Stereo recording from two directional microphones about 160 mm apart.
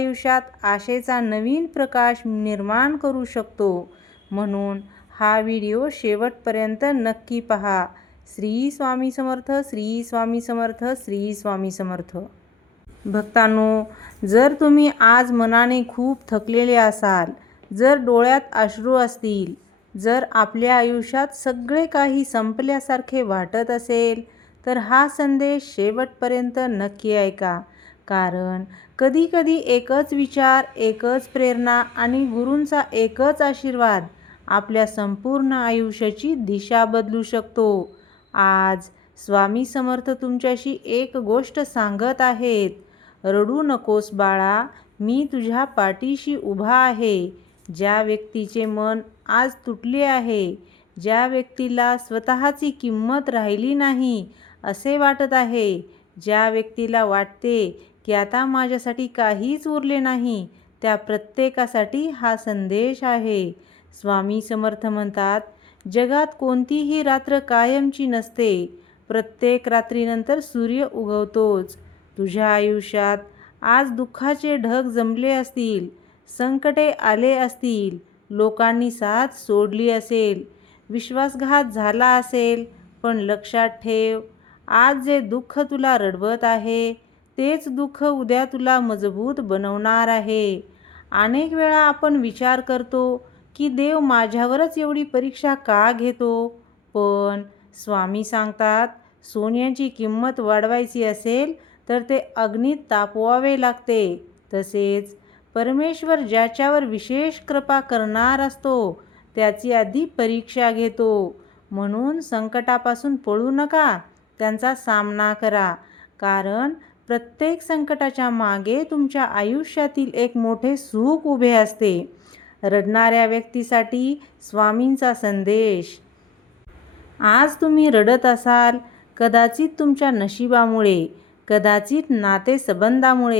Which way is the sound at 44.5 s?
30° left (ahead or behind).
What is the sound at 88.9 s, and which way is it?
A woman's voice, 30° left (ahead or behind).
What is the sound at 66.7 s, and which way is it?
A woman's voice, 30° left (ahead or behind).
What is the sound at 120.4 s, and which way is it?
A woman's voice, 20° left (ahead or behind).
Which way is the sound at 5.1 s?
25° left (ahead or behind).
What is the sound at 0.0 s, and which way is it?
Speech, 20° left (ahead or behind).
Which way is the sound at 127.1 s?
35° left (ahead or behind).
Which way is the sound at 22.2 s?
25° left (ahead or behind).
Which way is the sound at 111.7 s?
25° left (ahead or behind).